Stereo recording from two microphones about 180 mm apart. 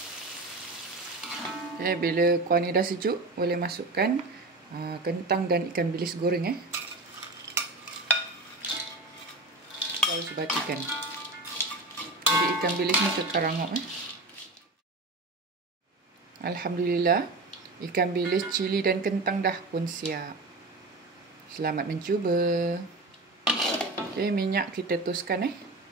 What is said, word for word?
Okay, bila kuah ni dah sejuk, boleh masukkan uh, kentang dan ikan bilis goreng eh. Baru sebatikan. Jadi ikan bilis ni kekar rangup eh. Alhamdulillah, ikan bilis, cili dan kentang dah pun siap. Selamat mencuba. Okay, minyak kita toskan eh.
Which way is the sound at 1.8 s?
55° right (ahead or behind).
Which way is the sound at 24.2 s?
60° right (ahead or behind).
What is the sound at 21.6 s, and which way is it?
Speech, 55° right (ahead or behind).